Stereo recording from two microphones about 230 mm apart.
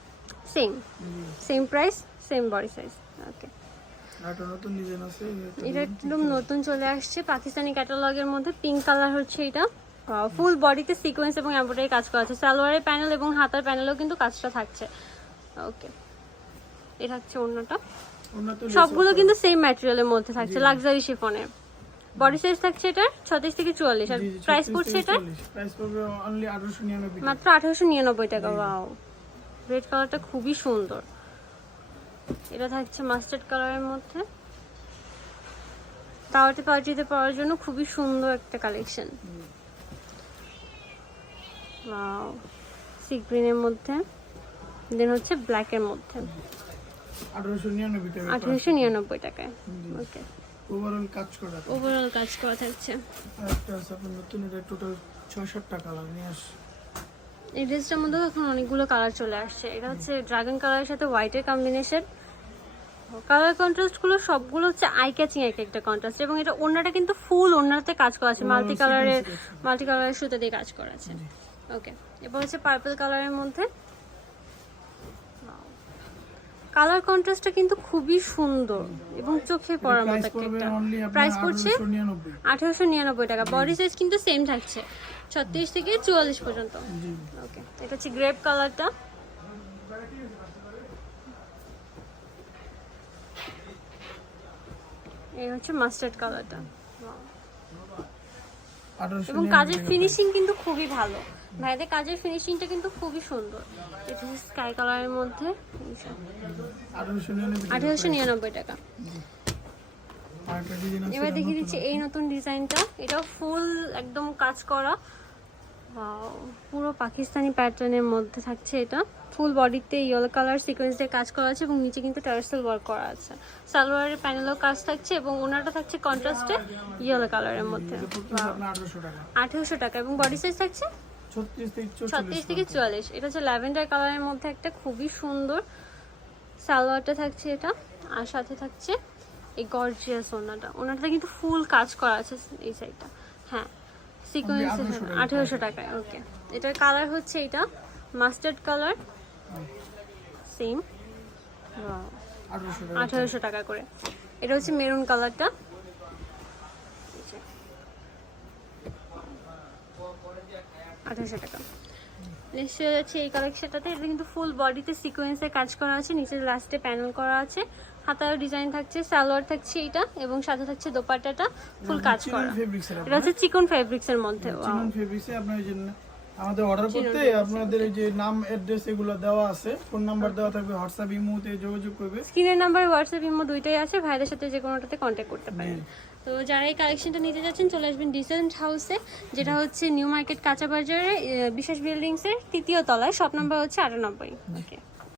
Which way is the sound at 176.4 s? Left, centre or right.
Centre.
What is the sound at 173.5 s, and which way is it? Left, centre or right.
A woman's voice, centre.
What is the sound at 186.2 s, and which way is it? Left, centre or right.
A woman's voice, right.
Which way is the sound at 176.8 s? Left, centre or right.
Right.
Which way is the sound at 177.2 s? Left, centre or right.
Centre.